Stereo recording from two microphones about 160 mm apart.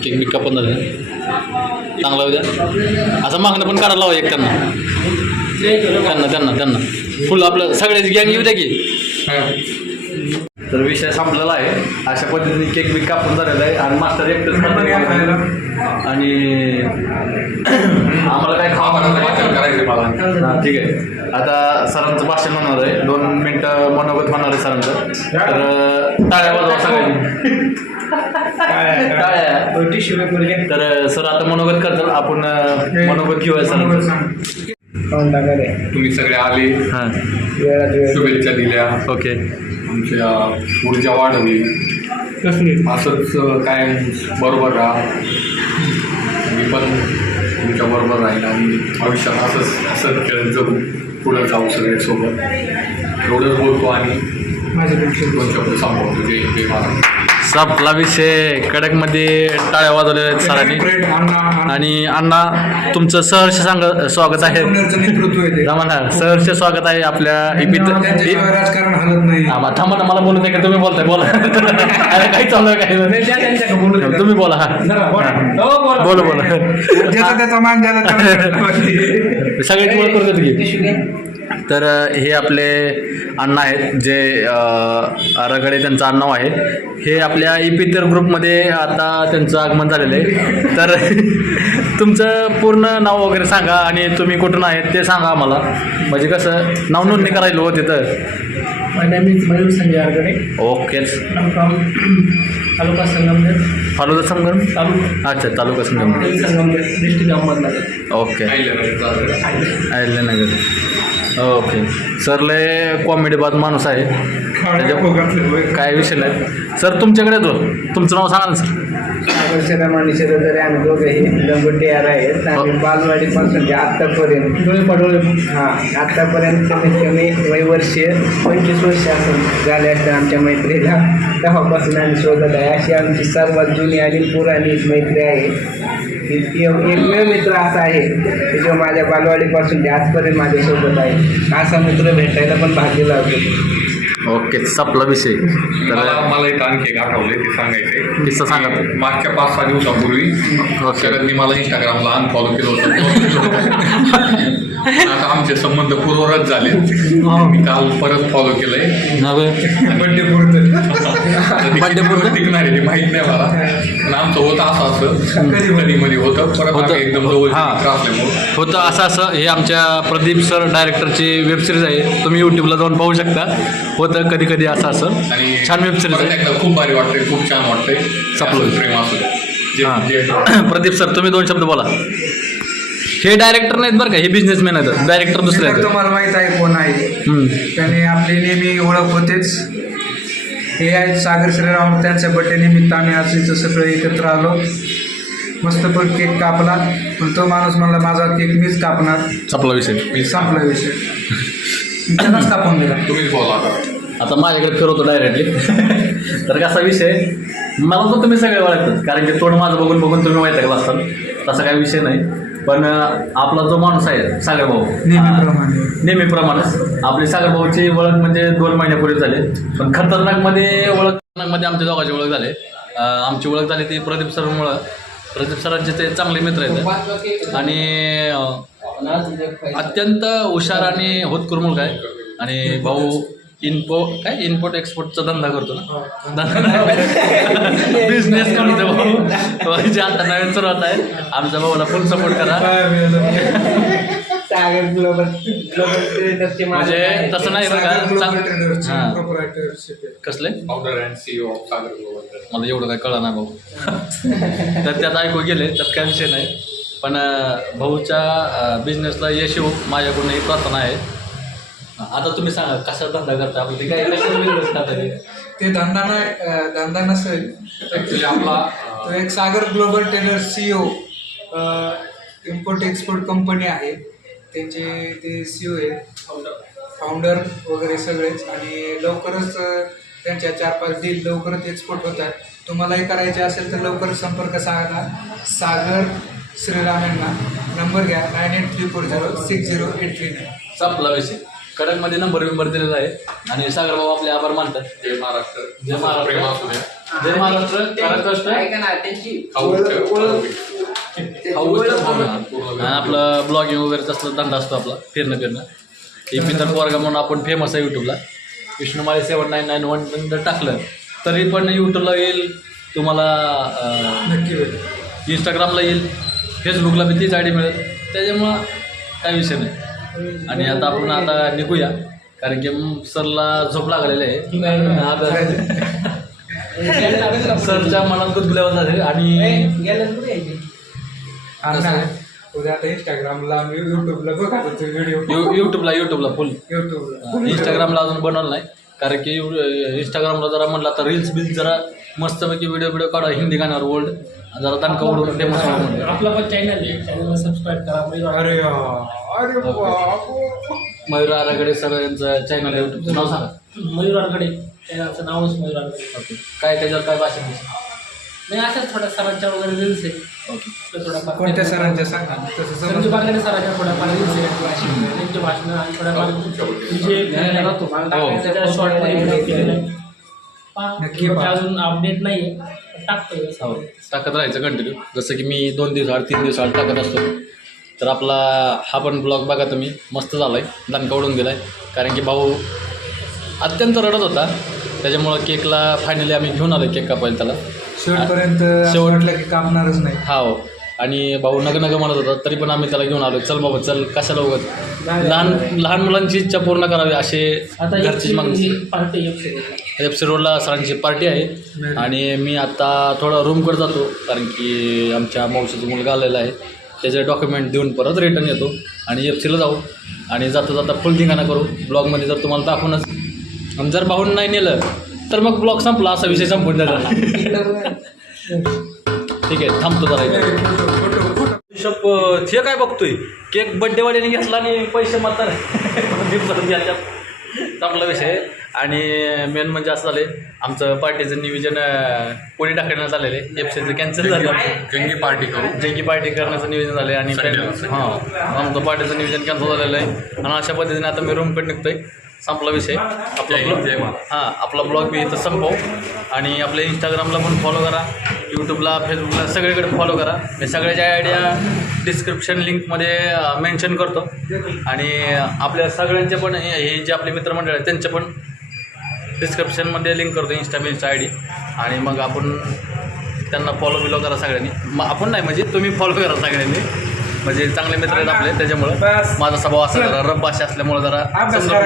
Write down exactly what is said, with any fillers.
Technique का पण झालं चांगला उद्या असं मागणं पण काढायला लावा एक त्यांना त्यांना त्यांना त्यांना फुल आपलं सगळ्याची गँग येऊ द्या की. तर विषय संपलेला आहे. अशा पद्धतीने केक बिक कापून झालेला आहे आणि मास्टर एकटंच आणि आम्हाला काय खावा भाषण करायचं मला. ठीक आहे आता सरांचं भाषण होणार आहे. दोन मिनटं मनोगत होणार आहे सरांचं. तर टाळ्या वाजवा सगळ्यांनी. तर सर आता मनोगत करतात. आपण मनोगत घेऊया सर. तुम्ही सगळे आले शुभेच्छा दिल्या. ओके आमच्या ऊर्जा वाढवली असंच कायम बरोबर राहा. मी पण तुमच्या बरोबर राहील आणि भविष्यात असंच असं खेळत जगू पुढं जाऊ सगळे सोबत एवढंच बोलतो आणि तुमच्या पुढे संपवतो. जय जय महाराज. संपला विषय. कडकमध्ये टाळ्या वाजवलेल्या आहेत सरांनी. आणि अण्णा तुमचं सहर्ष सांग स्वागत आहे. सहर्ष स्वागत आहे आपल्या राजकारण हालत नाही. थांबा ना मला बोलू द्या का तुम्ही बोलताय बोला. अरे काही चालू काही तुम्ही बोला. हा बोला बोला. सगळ्याची ओळख करतात की. तर हे आपले अण्णा आहेत जे रगडे त्यांचं आडनाव आहे. हे आपल्या इपितर ग्रुपमध्ये आता त्यांचं आगमन झालेलं आहे. तर तुमचं पूर्ण नाव वगैरे सांगा आणि तुम्ही कुठून आहेत ते सांगा आम्हाला. म्हणजे कसं नाव नोंदणी करायला होते तर. माय name is Mayur Sanjay Ragade. Okay from तालुका संगमनेर. फालुदा संगम तालुका. अच्छा तालुका Sangamner Sangamner district Ahmednagar. Okay Ahilyanagar. Okay sir लय कॉमेडीबाज माणूस आहे. काय विषय नाही सर. तुमच्याकडे तो तुमचं नाव सांगा ना सर. जरी आम्ही दोघेही लंगोटी यार आहेत आणि बालवाडीपासून ते आत्तापर्यंत डोळे पडोळे हां आत्तापर्यंत कमीत कमी वय वर्ष पंचवीस वर्ष असं झाले असतं आमच्या मैत्रीला. तेव्हापासून आम्ही शोधत आहे. अशी आमची सर्वात जुनी आणि पुराणी मैत्री आहे. एकमेव मित्र असा आहे की जो माझ्या बालवाडीपासून ते आजपर्यंत माझ्यासोबत आहे. असा मित्र भेटायला पण भाग्य लावतो. ओके संपला विषय. तर मला एक आणखी एक आठवले ते सांगायचे. किस्सा सांगा. मागच्या पाच सहा दिवसापूर्वी शरदनी मला इंस्टाग्रामला अनफॉलो केलं होतं. आता आमचे संबंध पूर्वरच झाले. मी काल परत फॉलो केलंय. बड्डे पूर्ण टिकणार आहे माहीत नाही मला. पण आमचं होतं असं असं कधी कधी मध्ये होतं परत एकदम जवळ होतं असं असं. हे आमच्या प्रदीप सर डायरेक्टरची वेबसिरीज आहे. तुम्ही यूट्यूबला जाऊन पाहू शकता. होतं कधी कधी असं असं आणि छान वेबसिरीज आहे. खूप भारी वाटतंय. खूप छान वाटतंय. सपलं प्रेम असं. प्रदीप सर तुम्ही दोन शब्द बोला. हे डायरेक्टर नाहीत बरं का. हे बिझनेसमॅन आहेत. डायरेक्टर दुसरे आहेत. तुम्हाला माहीत आहे कोण आहे. त्याने आपली नेहमी ओळख होतेच. हे आहेत सागर श्रीराम. त्यांच्या बड्डे निमित्त आम्ही आज इथं सगळं एकत्र आलो. मस्त पण केक कापला. पण तो माणूस म्हणला माझा केक मीच कापणार. संपला विषय. संपला विषय. त्यांनाच कापून दिला. तुम्हीच बोला. आता माझ्याकडे फिरवतो डायरेक्टली. तर कसा विषय मला तर तुम्ही सगळे ओळखतात कारण की तोंड माझं बघून बघून तुम्ही वैतागला असतात. तसा काही विषय नाही. पण आपला जो माणूस आहे सागर भाऊ नेहमीप्रमाणे नेहमीप्रमाणेच आपली सागर भाऊची ओळख म्हणजे दोन महिन्यापूर्वी झाली. पण खतरनाकमध्ये ओळख खतरनाकमध्ये आमच्या दोघांची ओळख झाली. आमची ओळख झाली ती प्रदीप सरमुळं. प्रदीप सरांचे ते चांगले मित्र आहेत आणि अत्यंत हुशार आणि होतकरू मुलगा आहे. आणि भाऊ इम्पो काय इम्पोर्ट एक्सपोर्टचा धंदा करतो ना. बिझनेस करतो भाऊ. आता नवीन सुरुवात आहे. आमच्या भाऊला फुल सपोर्ट करा. म्हणजे तसं नाही बघा. कसले मला एवढं काय कळलं नाही भाऊ. तर त्यात ऐकू गेले त्यात काय विषय नाही, पण भाऊच्या बिझनेसला यश येऊ माझ्याकडून ही प्रार्थना आहे. आता तुम्ही सांगा कसा धंदा करता आपण, ते काय बिझनेस करता ते धंदा नाही, धंदा नसेल ॲक्च्युली आपला तो एक सागर ग्लोबल टेलर्स सी ओ इम्पोर्ट एक्सपोर्ट कंपनी आहे, त्यांचे ते सी ओ आहे, फाउंडर वगैरे सगळेच. आणि लवकरच त्यांच्या चार पाच डील लवकरच एक्सपोर्ट होतात. तुम्हालाही करायचे असेल तर लवकर संपर्क साधा सागर श्रीराम यांना. नंबर घ्या nine eight three four zero six zero eight three nine. संपला विषय. कडकमध्ये नंबर बिंबर दिलेला आहे. आणि सागर भाऊ आपले आभार मानतात. जय महाराष्ट्र. जय महाराष्ट्र. जय महाराष्ट्र. आपलं ब्लॉगिंग वगैरे तसलं धंदा असतो आपला, फिरणं फिरणं. एक मित्र पोरगा म्हणून आपण फेमस आहे यूट्यूबला. विष्णुमाळी सेवन नाईन नाईन वन जर टाकलं तरी पण यूट्यूबला येईल तुम्हाला, नक्की भेटेल. इंस्टाग्रामला येईल, फेसबुकला बी तीच आय डी मिळेल. त्याच्यामुळं काय विषय नाही. आणि आता आपण आता निघूया, कारण की सरला झोप लागलेलं आहे. सरच्या मनात गुदगुल्यावर झाले. आणि उद्या आता इंस्टाग्रामला युट्यूबला बघा व्हिडिओ, युट्यूबला युट्यूबला फुल युट्यूबला. इंस्टाग्रामला अजून बनवलं नाही, कारण की इंस्टाग्रामला जरा म्हणलं तर रील्स बिल्स जरा मस्तपैकी व्हिडिओ व्हिडिओ काढा हिंदी गाण्यावर ओल्ड जरा दणका उडून फेमस व्हावं. आपला पण चॅनल आहे, चॅनलला सबस्क्राईब करा. अरे अरे मयूर आरागडे सर यांचं चॅनल आहे. युट्यूबचं नाव सांगा. मयूर आरागडे चॅनलचं नावच मयूर आरागडे. ओके. काय त्याच्यावर काय भाषा नाही, असंच थोड्या सरांच्या वगैरे रील्स आहे. ओके. थोडा कोणत्या सरांच्या सांगा. तसं संजू बागडे सरांच्या थोड्याफार रील्स आहे, त्यांच्या भाषण आणि थोड्याफार जे शॉर्ट नक्की अजून अपडेट नाही आहे, टाकतोय. टाकत राहायचं कंटिन्यू. जसं की मी दोन दिवस आठ तीन दिवस आठ टाकत असतो. तर आपला हा पण ब्लॉग बघा तुम्ही, मस्त झाला आहे, दणका उडून दिला आहे. कारण की भाऊ अत्यंत रडत होता, त्याच्यामुळं केकला फायनली आम्ही घेऊन आलो केक कापायला त्याला. शेवटपर्यंत शेवटला की कापणारच नाही. हा हो. आणि भाऊ नग नग म्हणत होता, तरी पण आम्ही त्याला घेऊन आलो. चल बाबा चल, कशाला उगत लहान लहान मुलांची इच्छा पूर्ण करावी असे घरची मागणी. पार्टी एफ सी रोडला सरांची पार्टी आहे. आणि मी आता थोडा रूमकडे जातो, कारण की आमच्या मावशीचा मुलगा आलेला आहे, त्याचे डॉक्युमेंट देऊन परत रिटर्न येतो आणि एफ सीला जाऊ. आणि जाता जाता फुल धिंगाणा करू ब्लॉगमध्ये. जर तुम्हाला दाखवूनच आणि जर भाऊन नाही नेलं तर मग ब्लॉग संपला, असा विषय संपून जायचा. ठीक आहे, थांबतो जरा. शप ते काय बघतोय, केक बड्डेवाल्याने घेतला आणि पैसे मात्र संपला विषय. आणि मेन म्हणजे असं झालं, आमचं पार्टीचं नियोजन कोणी टाकण्यात आलेलं आहे. एफ सीचं कॅन्सल झालं. जंगी पार्टी करू जंगी पार्टी करण्याचं नियोजन झालं आहे. आणि हां, आमचं पार्टीचं नियोजन कॅन्सल झालेलं आहे. आणि अशा पद्धतीने आता मी रूमकडे निघतोय. संपला विषय आपला ब्लॉग. हां, आपला ब्लॉग बी इथं संपव. आणि आपल्या इंस्टाग्रामला पण फॉलो करा, यूट्यूबला फेसबुकला सगळीकडे फॉलो करा. मी सगळ्याच्या आयडिया डिस्क्रिप्शन लिंकमध्ये मेन्शन करतो. आणि आपल्या सगळ्यांचे पण हे जे आपले मित्रमंडळ आहेत त्यांचे पण डिस्क्रिप्शनमध्ये लिंक करतो, इंस्टा बिलचा आय डी. आणि मग आपण त्यांना फॉलो बिलो करा सगळ्यांनी. मग आपण नाही म्हणजे तुम्ही फॉलो करा सगळ्यांनी, म्हणजे चांगले मित्र आहेत आपले. त्याच्यामुळं माझा स्वभाव असा जरा रब भाषा असल्यामुळं जरा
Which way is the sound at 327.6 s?
15° left (ahead or behind).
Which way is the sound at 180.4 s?
5° right (ahead or behind).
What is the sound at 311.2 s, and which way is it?
A man's voice, 5° left (ahead or behind).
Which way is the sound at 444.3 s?
5° left (ahead or behind).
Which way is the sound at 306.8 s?
5° right (ahead or behind).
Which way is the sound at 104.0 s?
15° right (ahead or behind).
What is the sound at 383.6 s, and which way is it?
A man's voice, 10° right (ahead or behind).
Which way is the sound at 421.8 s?
5° right (ahead or behind).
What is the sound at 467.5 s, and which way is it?
Speech, 5° right (ahead or behind).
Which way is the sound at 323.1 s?
Centre (ahead or behind).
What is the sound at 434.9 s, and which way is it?
A man's voice, 25° right (ahead or behind).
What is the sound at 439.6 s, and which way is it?
A man's voice, 35° left (ahead or behind).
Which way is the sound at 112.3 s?
15° right (ahead or behind).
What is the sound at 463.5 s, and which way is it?
A man's voice, 5° right (ahead or behind).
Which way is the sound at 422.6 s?
10° left (ahead or behind).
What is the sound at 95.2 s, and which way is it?
A man's voice, 30° right (ahead or behind).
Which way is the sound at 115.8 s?
20° right (ahead or behind).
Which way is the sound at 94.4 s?
15° right (ahead or behind).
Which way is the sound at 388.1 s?
65° left (ahead or behind).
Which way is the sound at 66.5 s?
10° right (ahead or behind).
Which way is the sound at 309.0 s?
10° right (ahead or behind).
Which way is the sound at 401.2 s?
5° right (ahead or behind).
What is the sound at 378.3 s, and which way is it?
A man's voice, 5° right (ahead or behind).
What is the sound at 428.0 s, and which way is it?
A man's voice, 15° left (ahead or behind).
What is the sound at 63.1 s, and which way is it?
Speech, 5° right (ahead or behind).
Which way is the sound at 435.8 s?
5° left (ahead or behind).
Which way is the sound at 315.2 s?
Centre (ahead or behind).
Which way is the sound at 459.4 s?
5° right (ahead or behind).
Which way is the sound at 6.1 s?
40° right (ahead or behind).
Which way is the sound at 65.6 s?
25° right (ahead or behind).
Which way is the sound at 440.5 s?
5° left (ahead or behind).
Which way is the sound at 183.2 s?
Centre (ahead or behind).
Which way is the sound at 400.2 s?
10° right (ahead or behind).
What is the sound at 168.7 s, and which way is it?
A man's voice, centre (ahead or behind).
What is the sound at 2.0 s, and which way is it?
A man's voice, 50° right (ahead or behind).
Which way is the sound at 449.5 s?
5° right (ahead or behind).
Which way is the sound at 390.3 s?
5° right (ahead or behind).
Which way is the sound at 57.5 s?
10° right (ahead or behind).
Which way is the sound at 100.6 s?
15° right (ahead or behind).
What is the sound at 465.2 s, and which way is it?
A man's voice, 10° right (ahead or behind).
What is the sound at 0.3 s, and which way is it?
A man's voice, 50° right (ahead or behind).